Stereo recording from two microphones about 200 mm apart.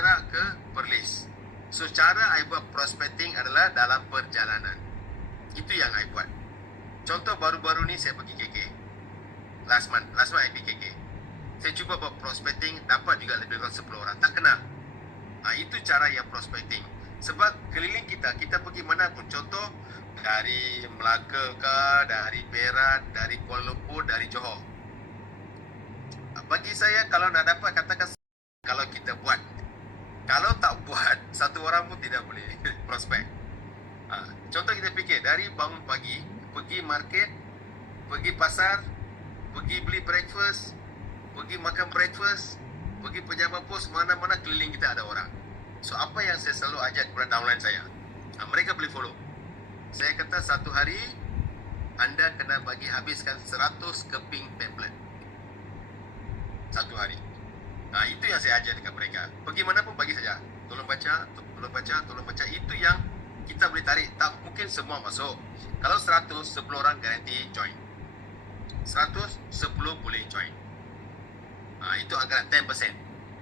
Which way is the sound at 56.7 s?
5° left (ahead or behind).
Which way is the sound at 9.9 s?
10° left (ahead or behind).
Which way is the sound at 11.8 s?
5° left (ahead or behind).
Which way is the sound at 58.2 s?
5° left (ahead or behind).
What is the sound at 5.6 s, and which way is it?
A man's voice, 5° left (ahead or behind).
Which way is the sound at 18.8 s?
5° left (ahead or behind).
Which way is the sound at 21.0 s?
5° left (ahead or behind).